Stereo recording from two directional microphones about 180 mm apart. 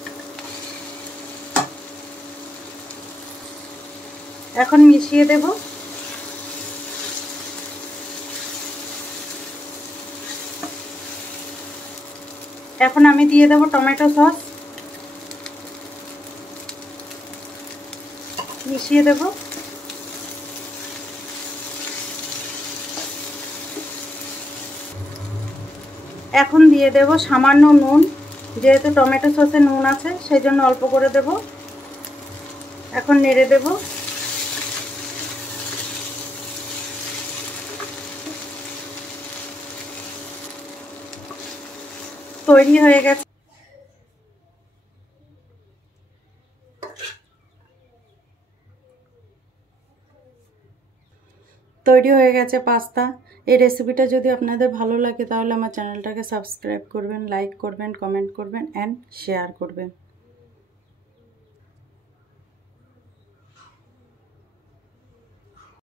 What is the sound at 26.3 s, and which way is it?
Speech, centre (ahead or behind).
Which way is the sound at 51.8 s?
55° right (ahead or behind).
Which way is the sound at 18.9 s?
5° left (ahead or behind).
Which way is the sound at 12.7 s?
5° left (ahead or behind).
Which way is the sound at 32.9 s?
5° left (ahead or behind).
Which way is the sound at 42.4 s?
5° left (ahead or behind).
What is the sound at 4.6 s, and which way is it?
Speech, 5° left (ahead or behind).